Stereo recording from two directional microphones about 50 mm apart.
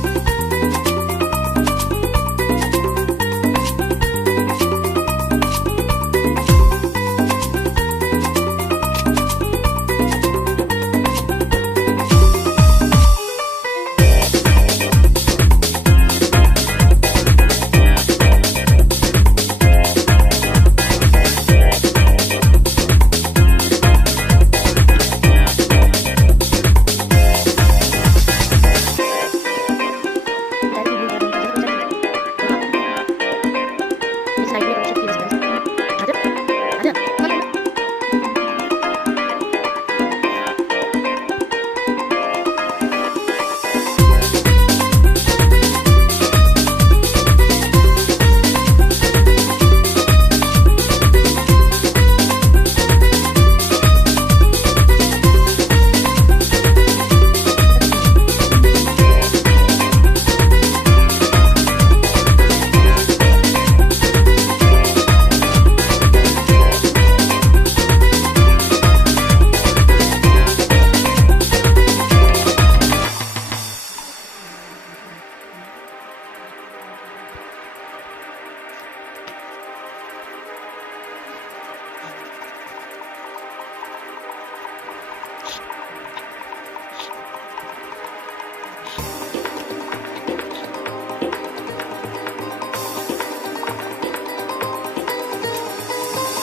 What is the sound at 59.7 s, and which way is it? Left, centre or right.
Music, left.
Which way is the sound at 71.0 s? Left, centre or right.
Left.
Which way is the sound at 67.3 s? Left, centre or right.
Left.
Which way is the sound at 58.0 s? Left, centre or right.
Left.